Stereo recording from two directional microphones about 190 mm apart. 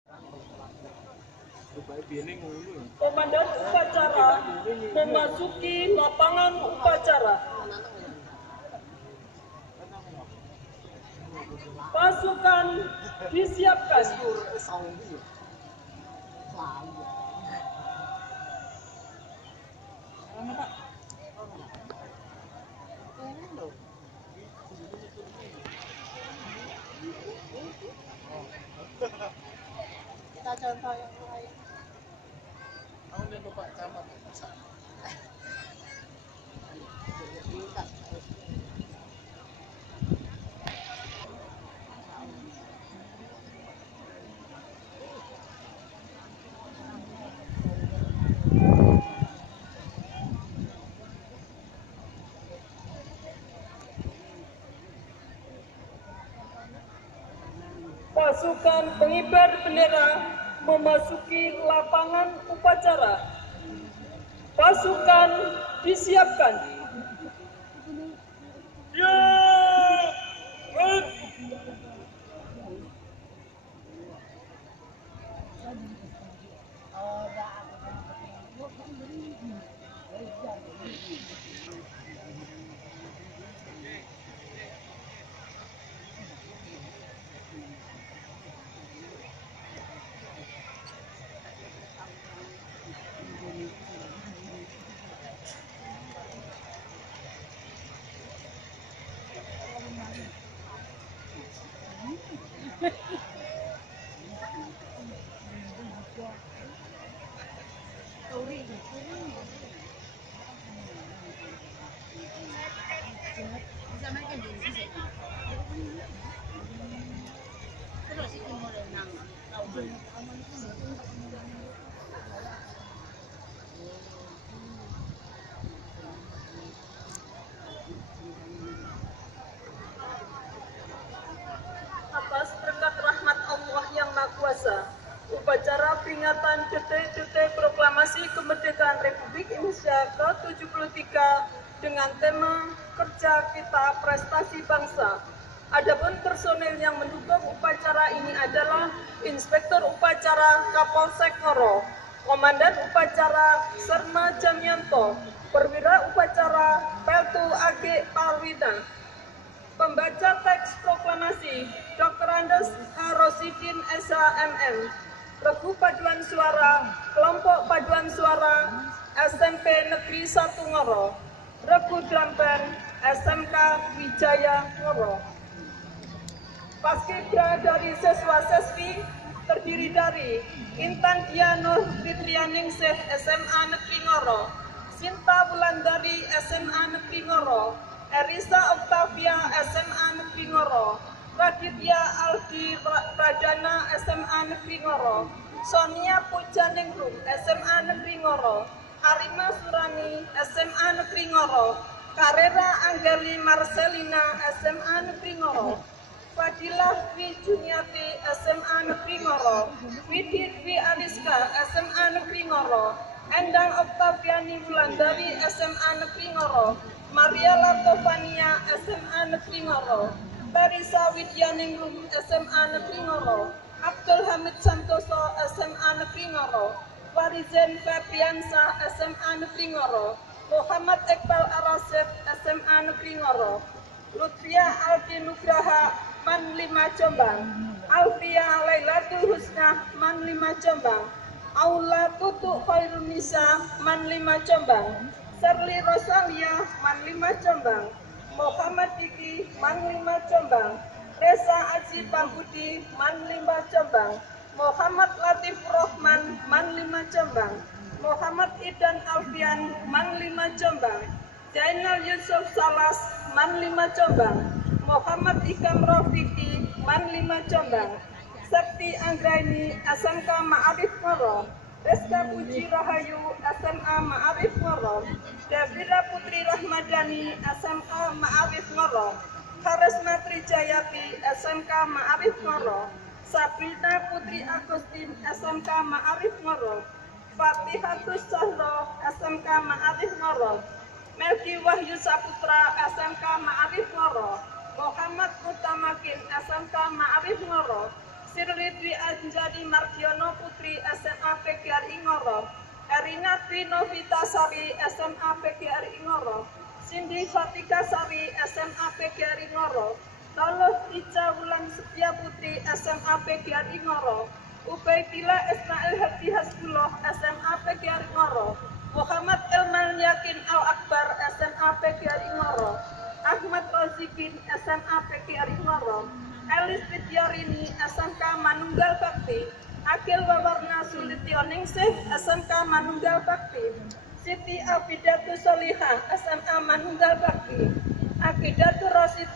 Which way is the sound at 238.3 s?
35° left (ahead or behind).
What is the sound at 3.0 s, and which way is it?
Speech, 35° left (ahead or behind).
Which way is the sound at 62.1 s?
35° left (ahead or behind).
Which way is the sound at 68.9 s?
35° left (ahead or behind).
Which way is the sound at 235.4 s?
35° left (ahead or behind).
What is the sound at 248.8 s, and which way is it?
Speech, 35° left (ahead or behind).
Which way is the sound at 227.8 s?
30° left (ahead or behind).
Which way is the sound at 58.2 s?
40° left (ahead or behind).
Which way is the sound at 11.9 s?
35° left (ahead or behind).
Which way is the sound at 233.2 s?
30° left (ahead or behind).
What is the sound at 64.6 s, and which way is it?
A man's voice, 45° left (ahead or behind).